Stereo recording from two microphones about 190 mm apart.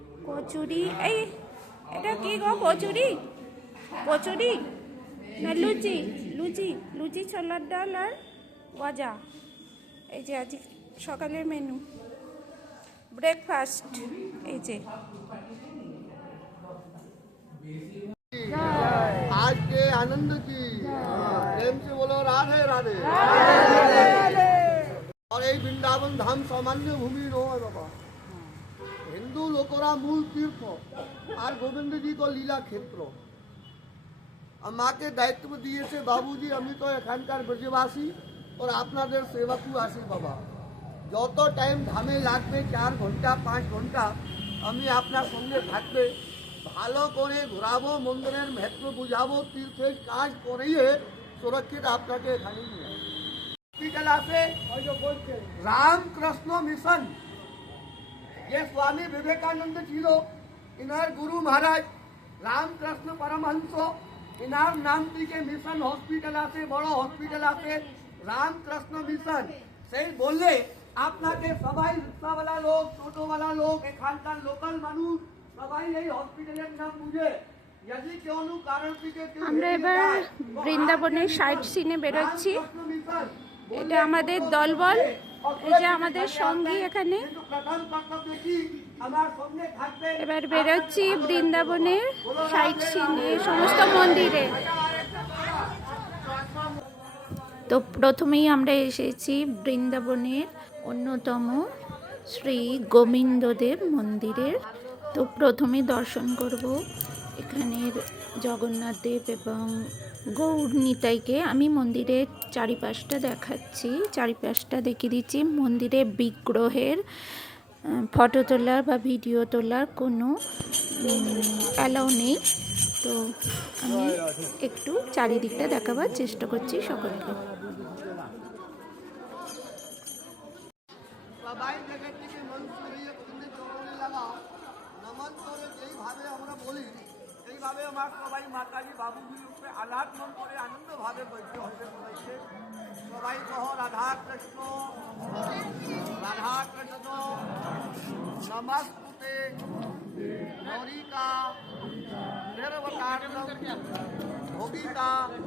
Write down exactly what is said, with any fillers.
কচুরি, এই এটা কি গো? কচুরি কচুরি না লুচি? লুচি লুচি ছোলার ডাল আর গজা। এই যে আজ সকালের মেনু, ব্রেকফাস্ট। এই যে आज के आनंद की प्रेम से बोलो राधे राधे। और এই বৃন্দাবন ধাম সামান্য ভূমি নয় বাবা, হিন্দু লোকরা মূল তীর্থ আর গোবিন্দজি কো লীলা ক্ষেত্র। আমাকে দায়িত্ব দিয়েছে বাবুজি, আমি তো এখানকার ব্রজবাসী और আপনাদের সেবকু আছি বাবা। যত টাইম ধামে লাগবে, চার ঘন্টা পাঁচ ঘন্টা আমি আপনার সঙ্গে থাকবে, ভালো করে ঘোরাবো, মন্দিরের महत्व বুঝাবো, তীর্থের কাজ করিয়ে সুরক্ষিত আপনাকে এখানে নিয়ে আসে। রামকৃষ্ণ মিশন, যে স্বামী বিবেকানন্দ ছিল, ইনার গুরু মহারাজ রামকৃষ্ণ পরমহংস, ইনার নাম থেকে মিশন হসপিটাল আছে, বড় হসপিটাল আছে রামকৃষ্ণ মিশন। সেই বললে আপনাকে সবাই রিক্সাওয়ালা লোক, টোটোওয়ালা লোক, এখানকার লোকাল মানুষ সবাই এই হসপিটালের নাম বুঝে। যদি কোনো কারণ থেকে আমরা এবার বৃন্দাবনের সাইট সিনে বেরোচ্ছি। এটা আমাদের দলবল, এই যে আমাদের সঙ্গী এখানে। এবার বেরোচ্ছি বৃন্দাবনের সাইট সিনে, সমস্ত মন্দিরে। তো প্রথমেই আমরা এসেছি বৃন্দাবনের অন্যতম শ্রী গোবিন্দদেব মন্দিরের। তো প্রথমে দর্শন করব এখানের জগন্নাথ দেব এবং গৌর নিতাইকে। আমি মন্দিরের চারিপাশটা দেখাচ্ছি, চারিপাশটা দেখিয়ে দিচ্ছি। মন্দিরে বিগ্রহের ফটো তোলার বা ভিডিও তোলার কোনো অ্যালাউ নেই। তো আমি একটু চারিদিকটা দেখাবার চেষ্টা করছি সকলকে। আমরা বলি এইভাবে আমার সবাই মাতাজি বাবুজির উপরে আলাপন করে আনন্দভাবে বৈদ্য হতে হয়েছে। সবাই কহ রাধা কৃষ্ণ রাধা কৃষ্ণ নমস্তুতে গৌরিকা নির্বতারণম ভোগিকা।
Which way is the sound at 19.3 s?
20° left (ahead or behind).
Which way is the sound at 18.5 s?
5° left (ahead or behind).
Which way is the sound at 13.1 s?
5° right (ahead or behind).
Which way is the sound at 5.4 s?
5° right (ahead or behind).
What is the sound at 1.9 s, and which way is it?
A woman's voice, 5° right (ahead or behind).